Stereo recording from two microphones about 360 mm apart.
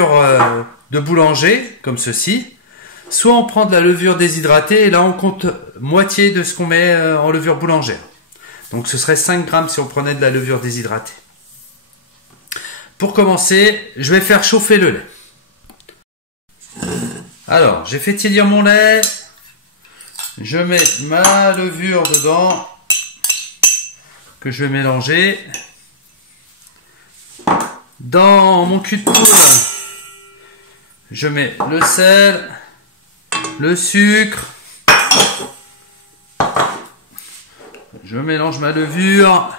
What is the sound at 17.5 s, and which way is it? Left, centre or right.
Speech, left.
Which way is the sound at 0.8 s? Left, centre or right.
Left.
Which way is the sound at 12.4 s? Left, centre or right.
Left.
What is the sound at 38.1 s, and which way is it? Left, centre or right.
Cutlery, left.